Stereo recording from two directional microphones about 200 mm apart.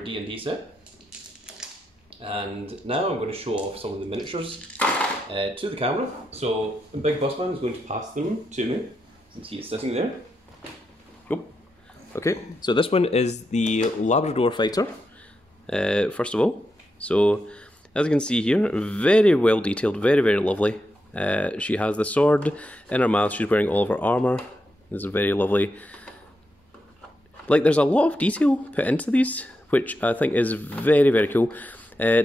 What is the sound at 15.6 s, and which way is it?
Speech, 5° left (ahead or behind).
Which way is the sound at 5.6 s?
30° right (ahead or behind).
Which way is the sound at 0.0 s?
25° right (ahead or behind).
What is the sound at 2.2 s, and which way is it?
Speech, 30° right (ahead or behind).